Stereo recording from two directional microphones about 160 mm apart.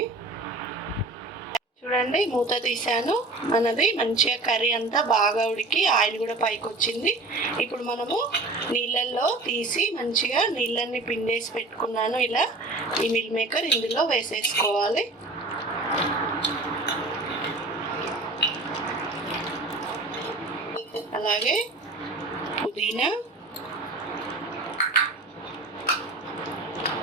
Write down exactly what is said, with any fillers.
చూడండి మూత తీసాను. మనది మంచిగా కర్రీ అంతా బాగా ఉడికి ఆయిల్ కూడా పైకి వచ్చింది. ఇప్పుడు మనము నీళ్ళల్లో తీసి మంచిగా నీళ్ళన్ని పిండేసి పెట్టుకున్నాను. ఇలా ఈ మిల్ మేకర్ ఇందులో వేసేసుకోవాలి. అలాగే పుదీనా,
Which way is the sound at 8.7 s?
55° left (ahead or behind).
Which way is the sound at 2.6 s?
50° left (ahead or behind).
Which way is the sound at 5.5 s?
55° left (ahead or behind).